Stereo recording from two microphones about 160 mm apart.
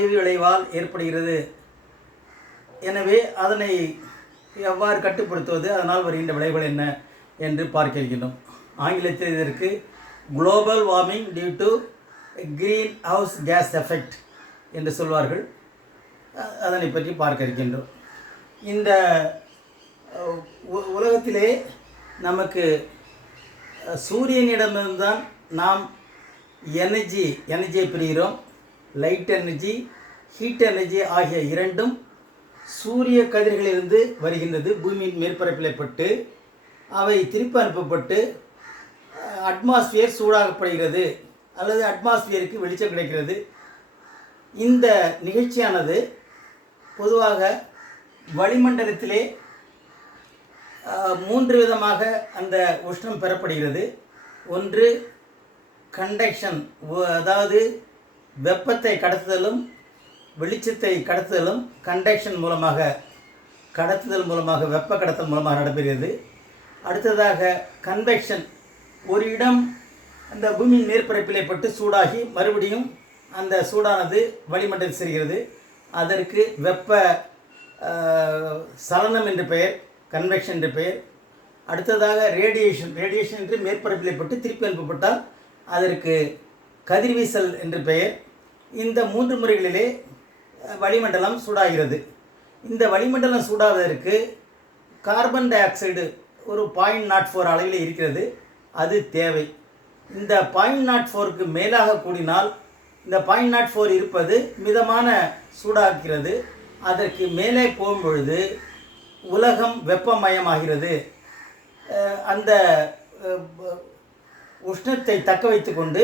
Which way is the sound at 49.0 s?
15° right (ahead or behind).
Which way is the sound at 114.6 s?
20° right (ahead or behind).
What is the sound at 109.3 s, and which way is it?
A man's voice, 20° right (ahead or behind).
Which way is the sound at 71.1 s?
20° right (ahead or behind).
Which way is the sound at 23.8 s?
15° right (ahead or behind).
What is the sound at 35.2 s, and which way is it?
A man's voice, 25° right (ahead or behind).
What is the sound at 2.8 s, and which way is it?
A man's voice, 15° right (ahead or behind).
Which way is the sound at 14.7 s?
15° right (ahead or behind).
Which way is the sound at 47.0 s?
20° right (ahead or behind).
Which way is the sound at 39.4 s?
25° right (ahead or behind).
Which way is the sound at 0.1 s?
15° right (ahead or behind).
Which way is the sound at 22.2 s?
20° right (ahead or behind).